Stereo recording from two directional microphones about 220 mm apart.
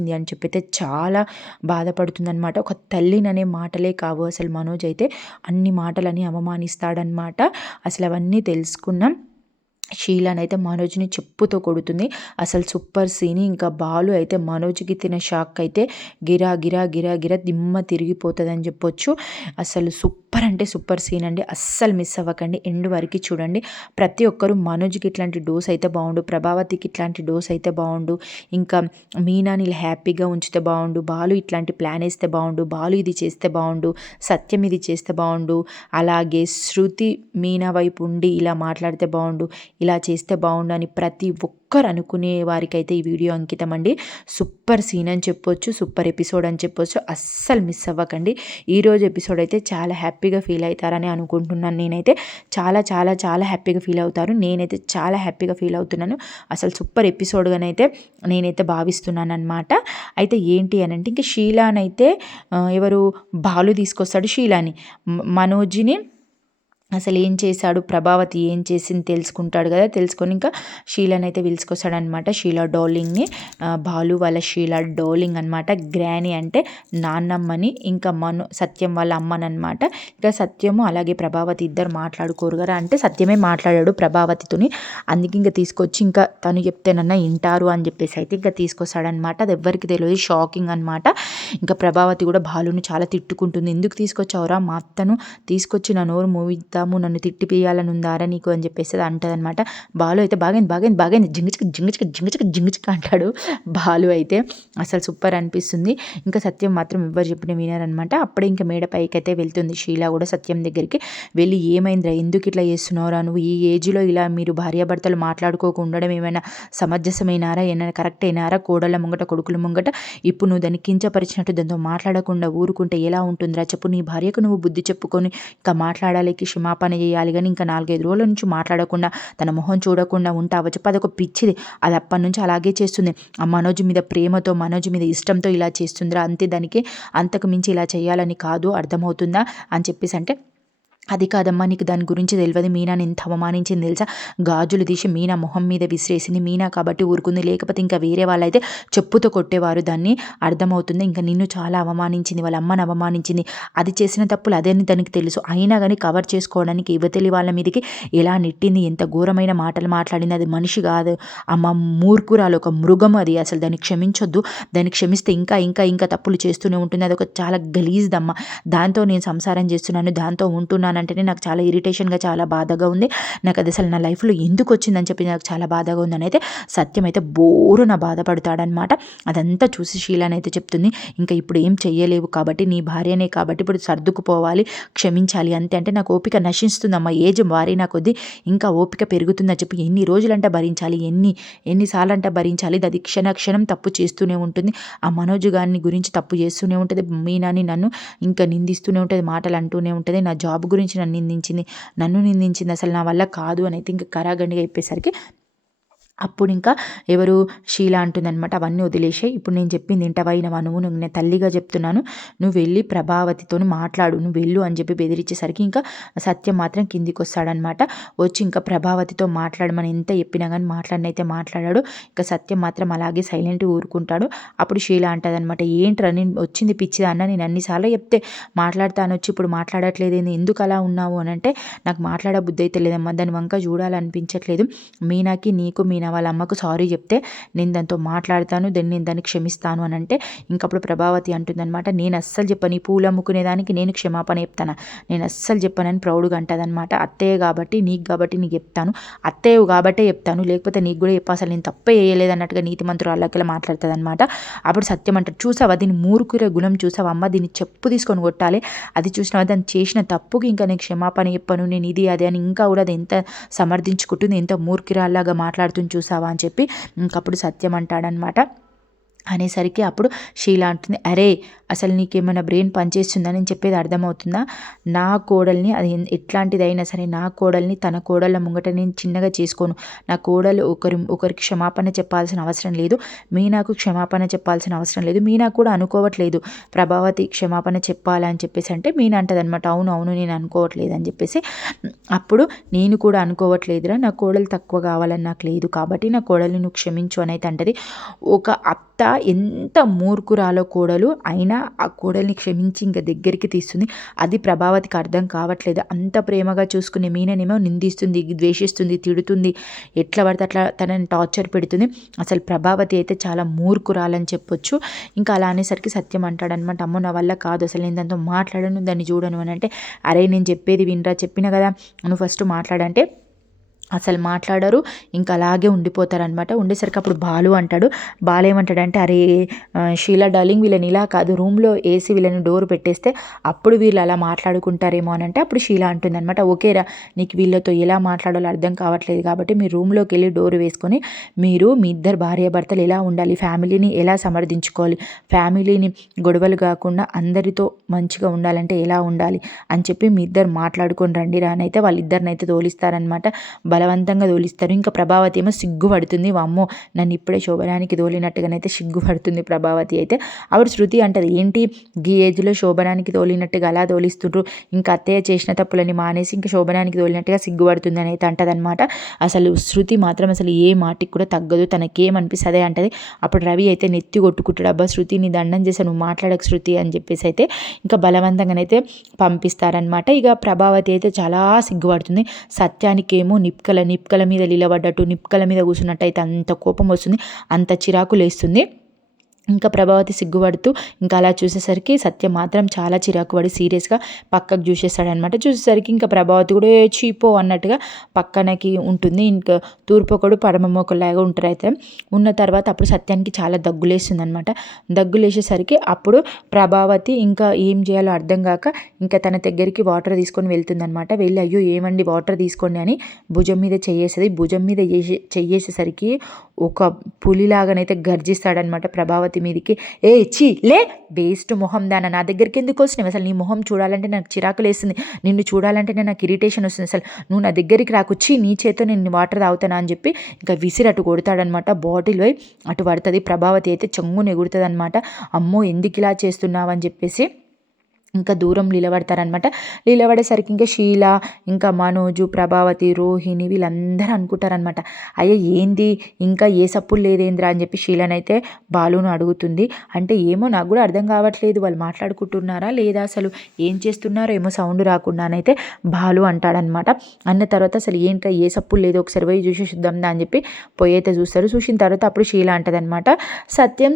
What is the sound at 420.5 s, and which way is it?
Speech, 5° right (ahead or behind).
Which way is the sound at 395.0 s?
20° right (ahead or behind).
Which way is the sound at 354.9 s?
25° right (ahead or behind).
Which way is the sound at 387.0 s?
15° right (ahead or behind).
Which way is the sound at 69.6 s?
Centre (ahead or behind).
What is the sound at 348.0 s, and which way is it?
Speech, 15° right (ahead or behind).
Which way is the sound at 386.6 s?
30° right (ahead or behind).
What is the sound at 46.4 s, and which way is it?
A woman's voice, centre (ahead or behind).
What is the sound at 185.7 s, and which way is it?
Speech, centre (ahead or behind).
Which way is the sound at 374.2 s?
30° right (ahead or behind).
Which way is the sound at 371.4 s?
20° right (ahead or behind).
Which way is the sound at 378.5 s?
25° right (ahead or behind).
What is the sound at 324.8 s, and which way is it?
Speech, centre (ahead or behind).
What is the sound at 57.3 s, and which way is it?
A woman's voice, centre (ahead or behind).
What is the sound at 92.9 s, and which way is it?
Speech, centre (ahead or behind).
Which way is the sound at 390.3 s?
20° right (ahead or behind).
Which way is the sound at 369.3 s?
30° right (ahead or behind).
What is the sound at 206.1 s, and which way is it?
Speech, 5° left (ahead or behind).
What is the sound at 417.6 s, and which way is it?
Speech, 10° right (ahead or behind).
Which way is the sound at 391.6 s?
15° right (ahead or behind).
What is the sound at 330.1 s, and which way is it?
A woman's voice, 20° right (ahead or behind).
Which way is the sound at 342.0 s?
20° right (ahead or behind).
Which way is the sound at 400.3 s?
15° right (ahead or behind).